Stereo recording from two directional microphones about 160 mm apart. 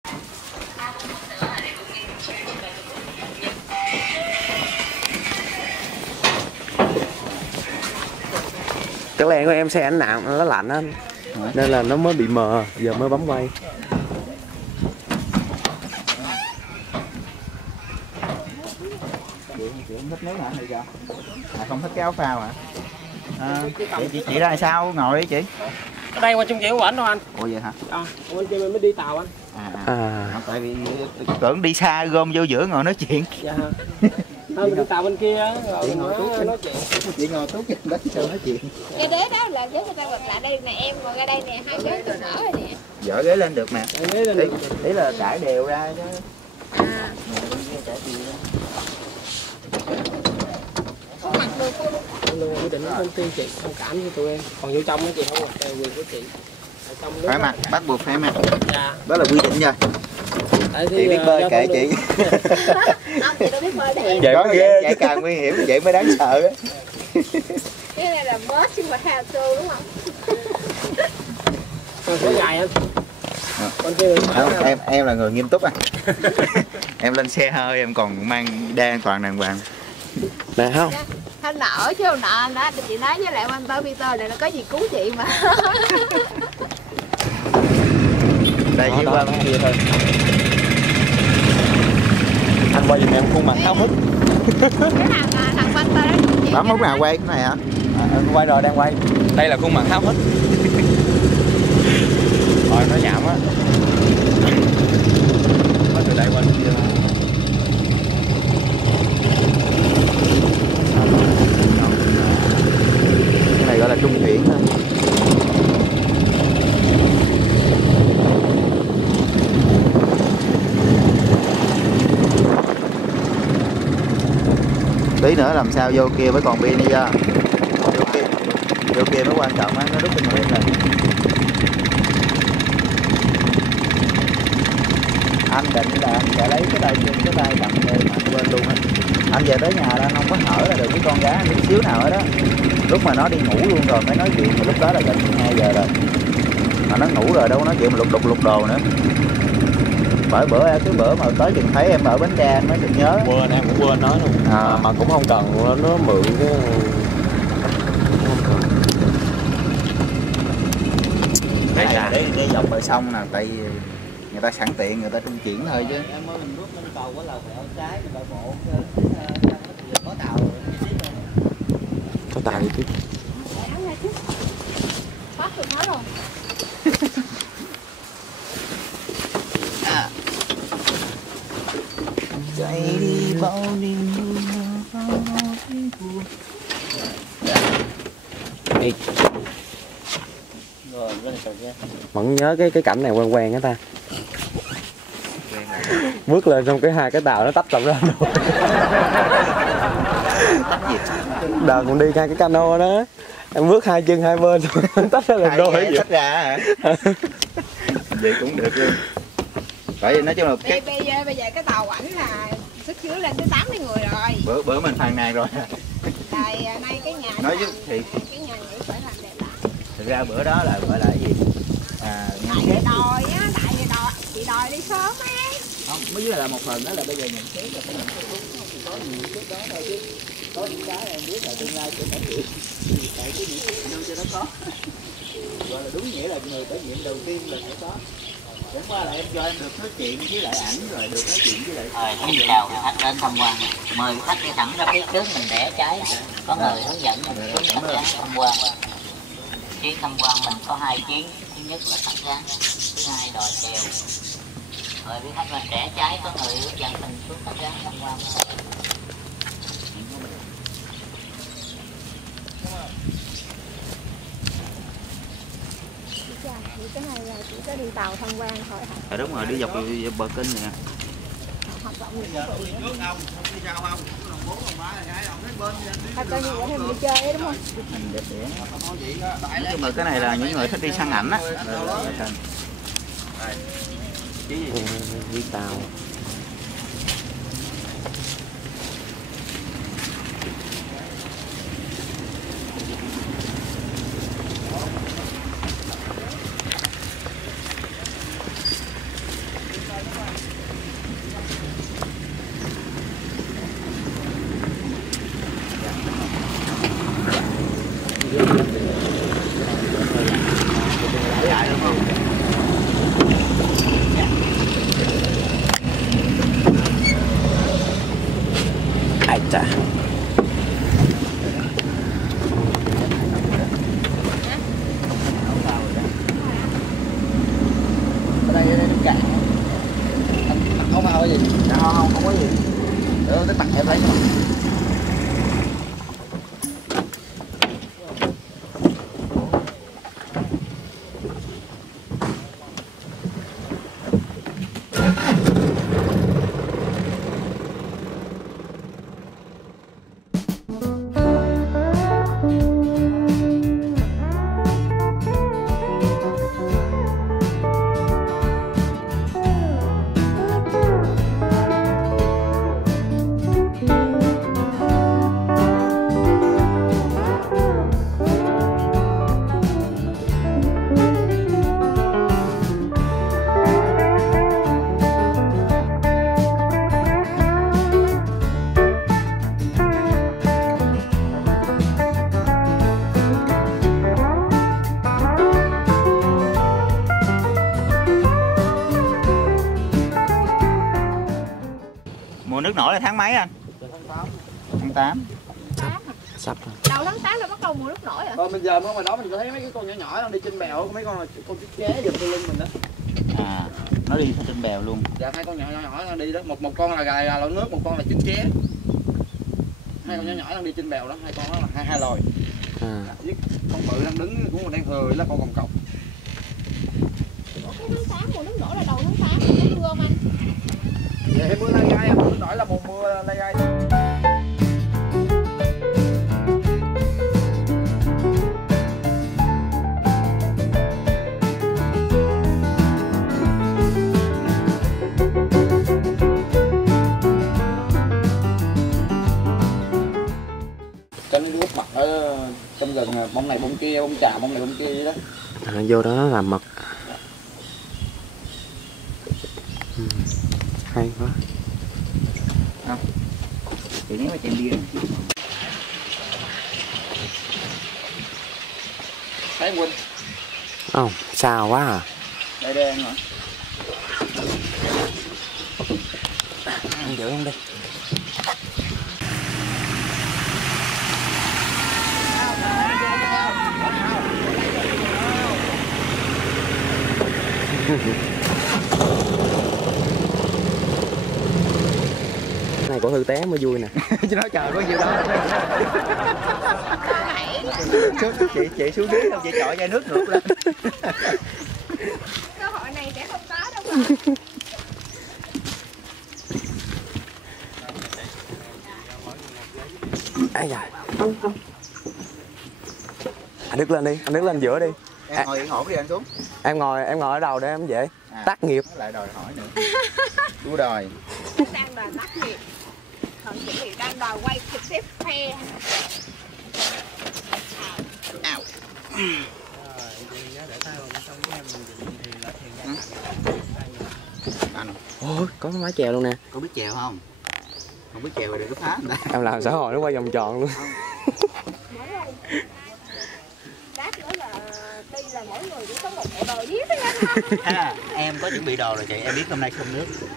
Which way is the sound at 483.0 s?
5° left (ahead or behind).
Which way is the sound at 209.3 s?
25° right (ahead or behind).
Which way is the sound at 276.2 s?
20° right (ahead or behind).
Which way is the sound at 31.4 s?
15° right (ahead or behind).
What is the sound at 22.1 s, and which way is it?
Speech, 5° right (ahead or behind).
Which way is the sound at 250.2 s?
10° right (ahead or behind).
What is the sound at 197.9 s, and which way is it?
Speech, 10° left (ahead or behind).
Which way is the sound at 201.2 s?
Centre (ahead or behind).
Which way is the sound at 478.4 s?
15° left (ahead or behind).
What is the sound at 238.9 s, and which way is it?
Speech, 30° left (ahead or behind).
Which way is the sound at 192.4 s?
10° left (ahead or behind).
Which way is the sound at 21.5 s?
20° left (ahead or behind).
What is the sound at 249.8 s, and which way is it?
Speech, 10° left (ahead or behind).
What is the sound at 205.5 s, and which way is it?
Speech, centre (ahead or behind).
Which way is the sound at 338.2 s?
15° left (ahead or behind).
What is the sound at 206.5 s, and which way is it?
Speech, centre (ahead or behind).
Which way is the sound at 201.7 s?
10° right (ahead or behind).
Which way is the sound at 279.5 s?
10° right (ahead or behind).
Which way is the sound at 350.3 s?
Centre (ahead or behind).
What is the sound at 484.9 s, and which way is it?
Speech, centre (ahead or behind).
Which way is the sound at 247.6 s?
25° left (ahead or behind).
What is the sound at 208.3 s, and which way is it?
Speech, 20° left (ahead or behind).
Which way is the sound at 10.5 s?
5° right (ahead or behind).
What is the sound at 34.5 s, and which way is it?
Speech, 25° left (ahead or behind).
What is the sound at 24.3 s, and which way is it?
Speech, 15° right (ahead or behind).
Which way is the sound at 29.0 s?
25° left (ahead or behind).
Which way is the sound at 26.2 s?
Centre (ahead or behind).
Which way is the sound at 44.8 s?
25° right (ahead or behind).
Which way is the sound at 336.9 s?
15° left (ahead or behind).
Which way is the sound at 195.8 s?
5° left (ahead or behind).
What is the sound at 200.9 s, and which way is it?
Speech, 10° right (ahead or behind).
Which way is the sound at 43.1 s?
25° right (ahead or behind).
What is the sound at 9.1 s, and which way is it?
Speech, 20° right (ahead or behind).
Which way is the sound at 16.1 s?
25° left (ahead or behind).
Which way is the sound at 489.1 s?
Centre (ahead or behind).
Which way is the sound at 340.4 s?
20° left (ahead or behind).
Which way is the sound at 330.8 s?
30° left (ahead or behind).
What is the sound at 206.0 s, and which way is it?
Speech, 25° right (ahead or behind).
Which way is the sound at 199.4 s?
Centre (ahead or behind).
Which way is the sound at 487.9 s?
20° left (ahead or behind).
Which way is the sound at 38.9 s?
35° left (ahead or behind).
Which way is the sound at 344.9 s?
5° left (ahead or behind).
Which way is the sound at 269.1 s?
Centre (ahead or behind).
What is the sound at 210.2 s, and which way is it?
Speech, 20° right (ahead or behind).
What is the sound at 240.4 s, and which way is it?
Speech, 15° left (ahead or behind).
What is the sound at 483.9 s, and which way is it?
Speech, 25° right (ahead or behind).